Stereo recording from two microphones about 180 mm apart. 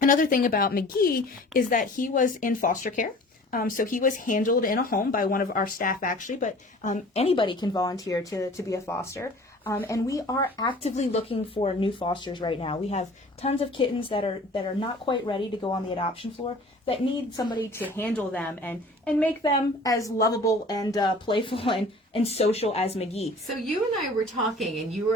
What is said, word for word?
Another thing about McGee is that he was in foster care. Um, so he was handled in a home by one of our staff, actually, but um, anybody can volunteer to, to be a foster. Um, and we are actively looking for new fosters right now. We have tons of kittens that are that are not quite ready to go on the adoption floor, that need somebody to handle them and, and make them as lovable and uh, playful and, and social as McGee. So you and I were talking, and you were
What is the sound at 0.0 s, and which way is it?
Speech, 50° left (ahead or behind).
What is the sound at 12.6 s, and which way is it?
A woman's voice, 35° left (ahead or behind).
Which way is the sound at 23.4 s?
Centre (ahead or behind).